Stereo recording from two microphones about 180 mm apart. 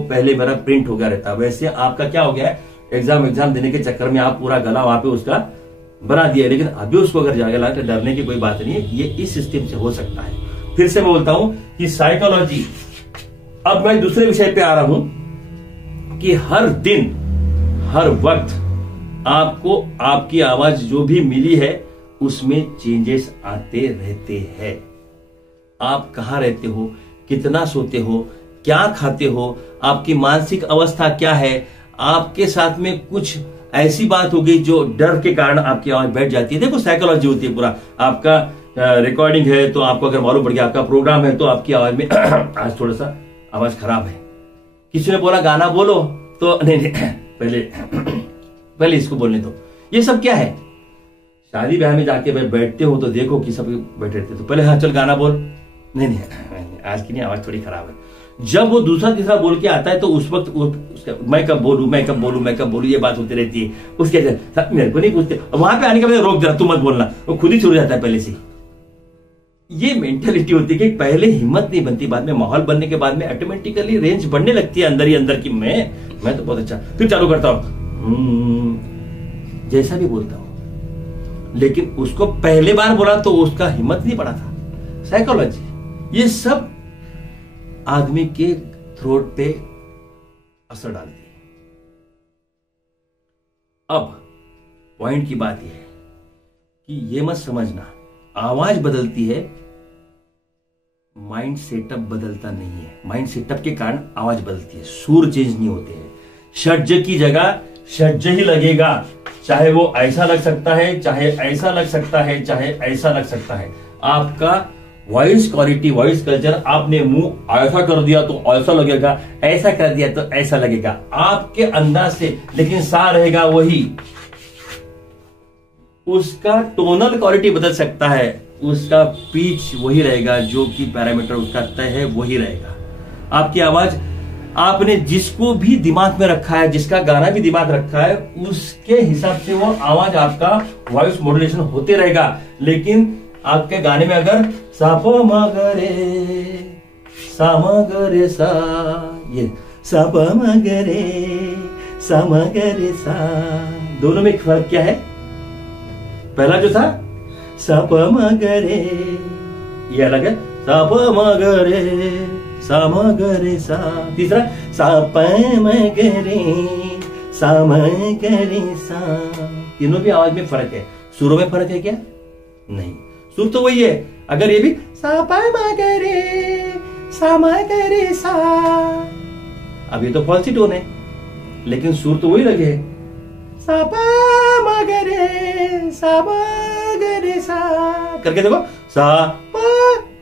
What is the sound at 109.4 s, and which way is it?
A man's voice, centre (ahead or behind).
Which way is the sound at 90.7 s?
Centre (ahead or behind).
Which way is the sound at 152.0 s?
5° right (ahead or behind).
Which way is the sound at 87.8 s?
5° left (ahead or behind).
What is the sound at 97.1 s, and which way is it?
A man's voice, 5° left (ahead or behind).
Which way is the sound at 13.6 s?
15° right (ahead or behind).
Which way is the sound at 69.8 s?
5° right (ahead or behind).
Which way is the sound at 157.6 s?
5° right (ahead or behind).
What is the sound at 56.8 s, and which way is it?
A man's voice, 5° right (ahead or behind).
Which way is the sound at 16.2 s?
10° right (ahead or behind).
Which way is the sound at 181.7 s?
5° right (ahead or behind).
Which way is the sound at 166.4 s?
10° right (ahead or behind).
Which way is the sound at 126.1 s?
10° right (ahead or behind).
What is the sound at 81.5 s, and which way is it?
Speech, 5° right (ahead or behind).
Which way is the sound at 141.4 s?
10° right (ahead or behind).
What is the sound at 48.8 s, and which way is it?
A man's voice, 5° right (ahead or behind).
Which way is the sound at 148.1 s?
5° right (ahead or behind).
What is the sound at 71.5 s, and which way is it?
Speech, 5° right (ahead or behind).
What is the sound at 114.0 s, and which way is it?
Speech, 10° right (ahead or behind).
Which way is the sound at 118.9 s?
10° right (ahead or behind).